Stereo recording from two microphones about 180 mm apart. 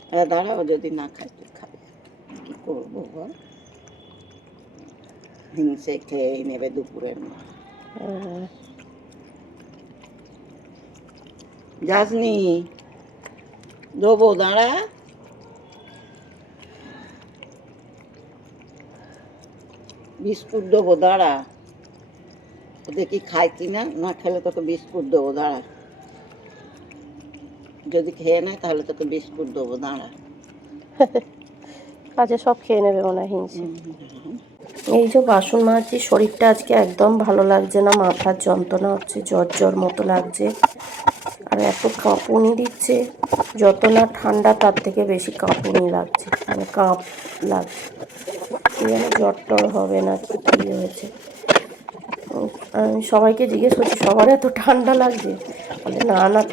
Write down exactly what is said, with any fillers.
দাঁড়াও, যদি না খাই তুই খাবে, কি করবো বল? হিংসে খেয়েই নেবে দুপুরের মা। যাসনি, দেবো, দাঁড়া। বিস্কুট দেবো, দাঁড়া। দেখি খাই কিনা, না খেলে তোকে বিস্কুট দেবো, দাঁড়া। যদি খেয়ে নেয় তাহলে তোকে বিস্কুট দেবো, দাঁড়া। কাজে সব খেয়ে নেবে মনে হয় হিংসে। এই যে বাসন মাজছি, শরীরটা আজকে একদম ভালো লাগছে না, মাথার যন্ত্রণা হচ্ছে, জ্বর জ্বর মতো লাগছে, আর এত কাঁপুনি দিচ্ছে, যত না ঠান্ডা তার থেকে বেশি কাঁপুনি লাগছে, মানে কাঁপ লাগছে। যেন জ্বর টর হবে না, কি হয়েছে। আমি সবাইকে জিজ্ঞেস করছি সবার এত ঠান্ডা লাগছে, বলে না না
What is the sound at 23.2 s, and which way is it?
Speech, 35° right (ahead or behind).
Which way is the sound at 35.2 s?
5° right (ahead or behind).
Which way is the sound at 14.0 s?
40° right (ahead or behind).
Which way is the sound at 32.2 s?
15° right (ahead or behind).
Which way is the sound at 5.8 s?
30° right (ahead or behind).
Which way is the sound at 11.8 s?
15° right (ahead or behind).